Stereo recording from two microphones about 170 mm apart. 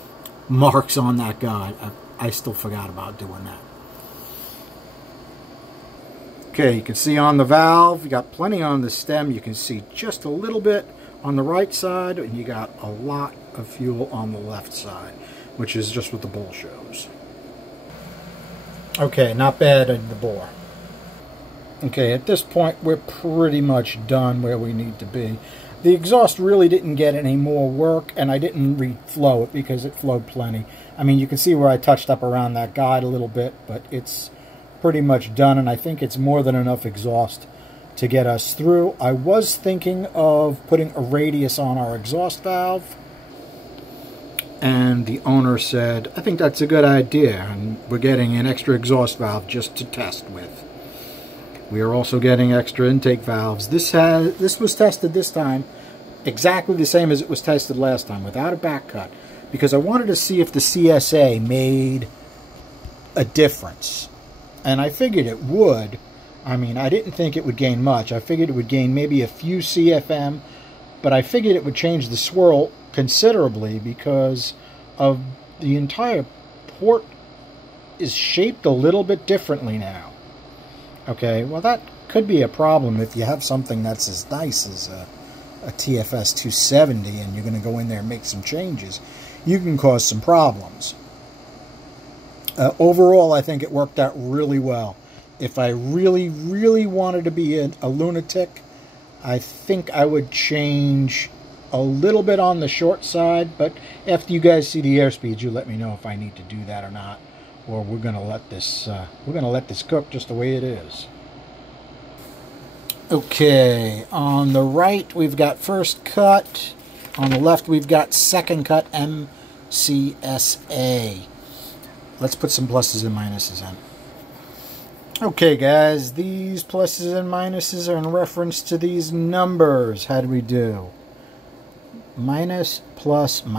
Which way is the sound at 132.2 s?
10° right (ahead or behind).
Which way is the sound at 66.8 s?
10° right (ahead or behind).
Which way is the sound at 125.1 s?
5° right (ahead or behind).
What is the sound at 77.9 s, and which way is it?
Speech, 10° right (ahead or behind).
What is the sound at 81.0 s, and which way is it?
Speech, 10° right (ahead or behind).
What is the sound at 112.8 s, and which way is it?
Speech, 10° right (ahead or behind).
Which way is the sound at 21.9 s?
10° right (ahead or behind).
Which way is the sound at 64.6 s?
10° right (ahead or behind).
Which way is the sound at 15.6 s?
5° right (ahead or behind).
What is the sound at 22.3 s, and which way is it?
Speech, 10° right (ahead or behind).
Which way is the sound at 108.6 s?
30° left (ahead or behind).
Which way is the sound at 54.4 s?
15° right (ahead or behind).